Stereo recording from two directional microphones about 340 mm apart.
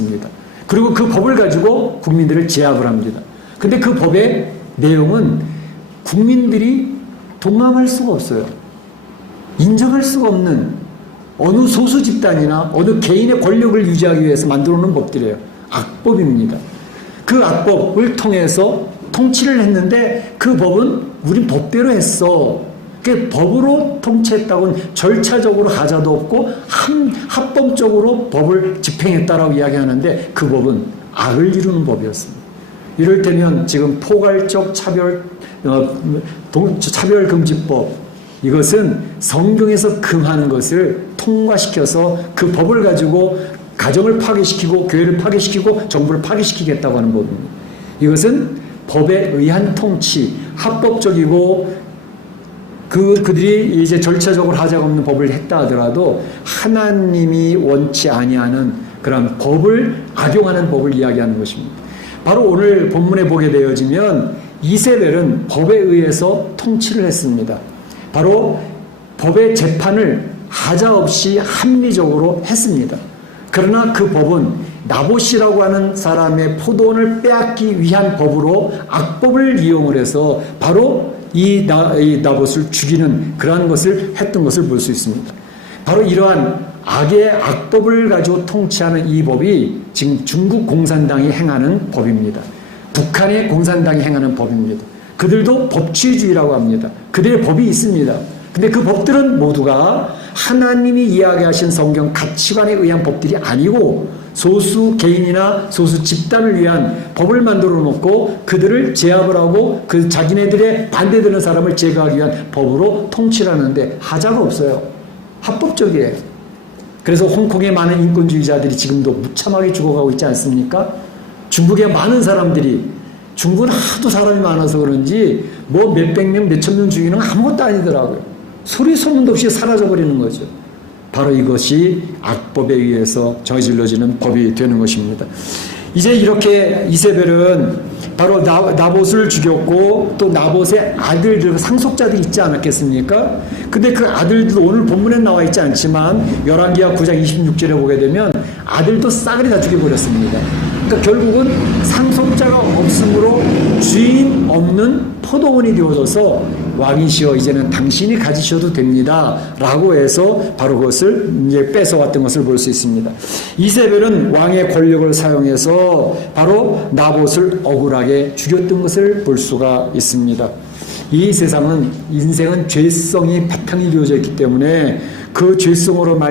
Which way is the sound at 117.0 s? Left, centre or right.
Left.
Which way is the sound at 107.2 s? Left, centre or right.
Left.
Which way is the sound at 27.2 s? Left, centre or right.
Left.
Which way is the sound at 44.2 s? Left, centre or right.
Left.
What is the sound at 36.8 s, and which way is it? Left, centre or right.
A man's voice, left.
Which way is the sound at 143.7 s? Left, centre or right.
Left.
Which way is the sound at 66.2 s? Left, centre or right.
Left.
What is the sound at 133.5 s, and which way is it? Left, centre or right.
A woman's voice, left.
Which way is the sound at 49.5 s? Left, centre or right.
Left.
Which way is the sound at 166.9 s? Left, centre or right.
Left.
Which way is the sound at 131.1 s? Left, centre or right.
Left.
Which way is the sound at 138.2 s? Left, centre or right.
Left.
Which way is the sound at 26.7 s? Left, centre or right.
Left.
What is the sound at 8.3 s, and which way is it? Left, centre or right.
Speech, left.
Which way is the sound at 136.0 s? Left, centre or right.
Left.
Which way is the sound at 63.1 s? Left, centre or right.
Left.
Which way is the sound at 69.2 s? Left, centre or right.
Left.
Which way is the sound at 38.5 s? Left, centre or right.
Left.